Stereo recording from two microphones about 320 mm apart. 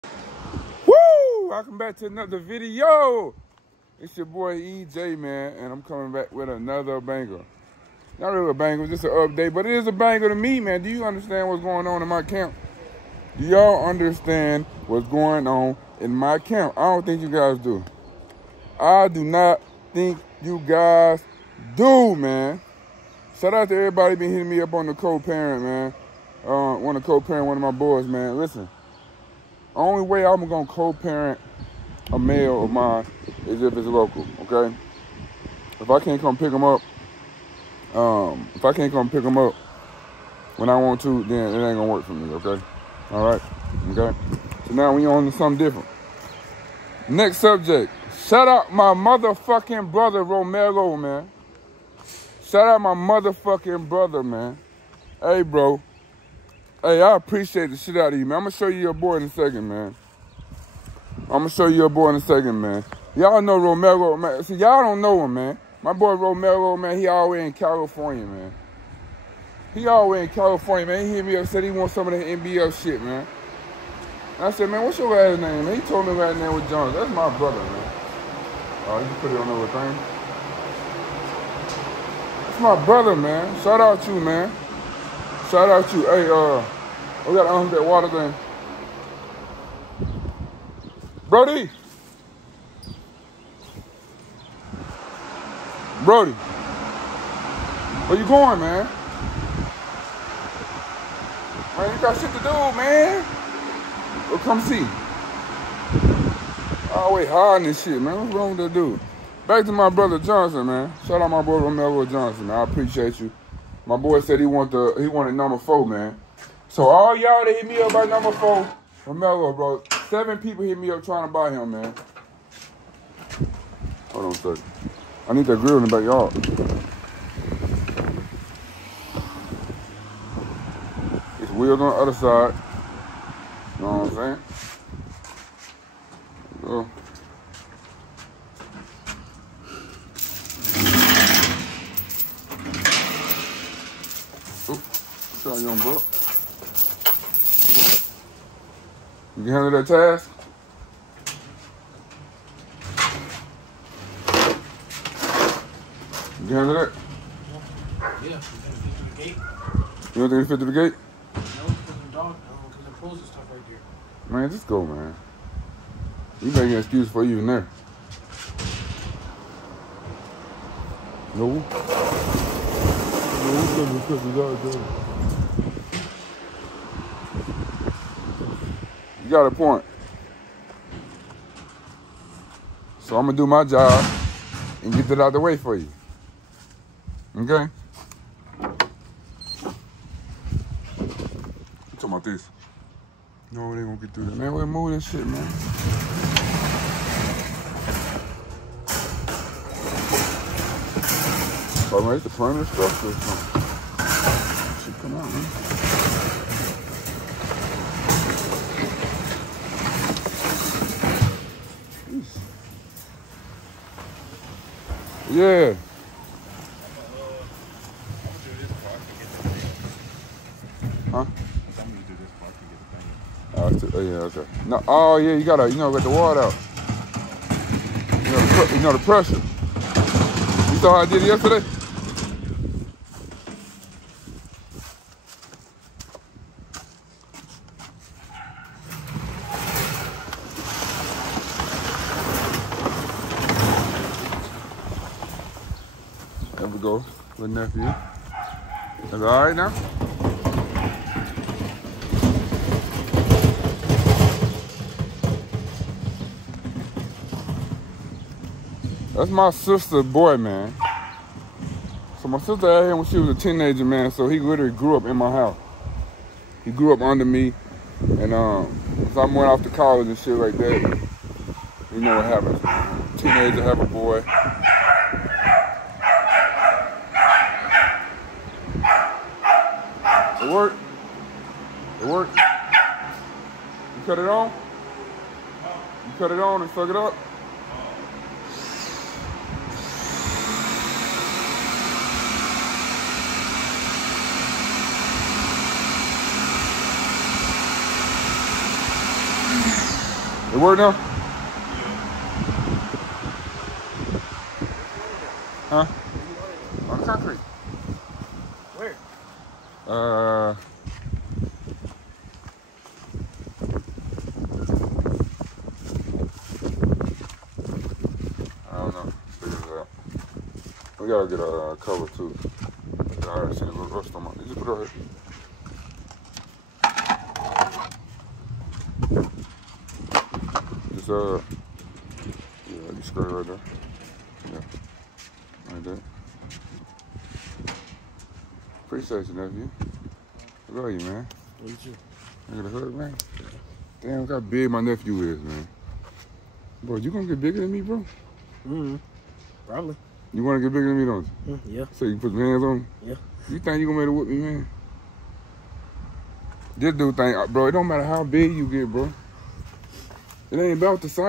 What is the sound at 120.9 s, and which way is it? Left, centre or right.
Speech, centre.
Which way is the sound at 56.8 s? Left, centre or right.
Centre.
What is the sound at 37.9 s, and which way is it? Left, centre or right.
Speech, centre.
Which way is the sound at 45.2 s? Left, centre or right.
Centre.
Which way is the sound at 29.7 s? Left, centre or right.
Centre.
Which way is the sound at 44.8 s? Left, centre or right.
Centre.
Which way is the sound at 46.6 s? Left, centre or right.
Right.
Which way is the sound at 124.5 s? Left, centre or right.
Centre.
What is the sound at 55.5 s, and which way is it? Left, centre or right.
A man's voice, centre.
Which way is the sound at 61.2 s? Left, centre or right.
Centre.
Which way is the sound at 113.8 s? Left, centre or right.
Centre.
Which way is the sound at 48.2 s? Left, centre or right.
Centre.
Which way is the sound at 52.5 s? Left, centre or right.
Centre.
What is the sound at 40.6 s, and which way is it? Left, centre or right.
Speech, centre.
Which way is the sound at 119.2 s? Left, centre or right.
Centre.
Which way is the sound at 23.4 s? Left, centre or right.
Centre.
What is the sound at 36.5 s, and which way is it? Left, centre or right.
Speech, centre.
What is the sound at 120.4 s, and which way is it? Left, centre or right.
Speech, centre.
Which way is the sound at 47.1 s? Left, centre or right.
Centre.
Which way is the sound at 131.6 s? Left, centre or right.
Centre.